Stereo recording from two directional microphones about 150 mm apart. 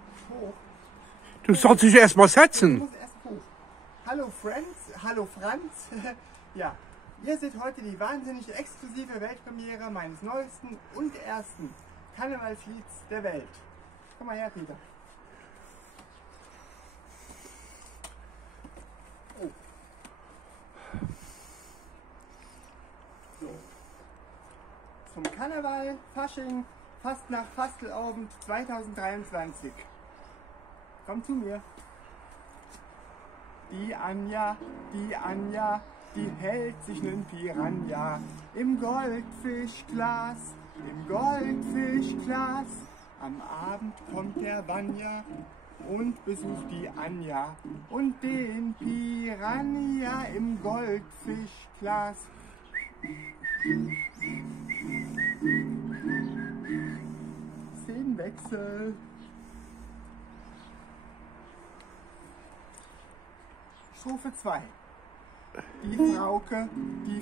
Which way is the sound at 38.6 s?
30° left (ahead or behind).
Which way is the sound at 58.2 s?
30° left (ahead or behind).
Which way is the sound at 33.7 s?
35° left (ahead or behind).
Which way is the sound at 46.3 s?
30° left (ahead or behind).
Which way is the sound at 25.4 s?
35° left (ahead or behind).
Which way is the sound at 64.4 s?
30° left (ahead or behind).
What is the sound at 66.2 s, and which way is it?
Speech, 35° left (ahead or behind).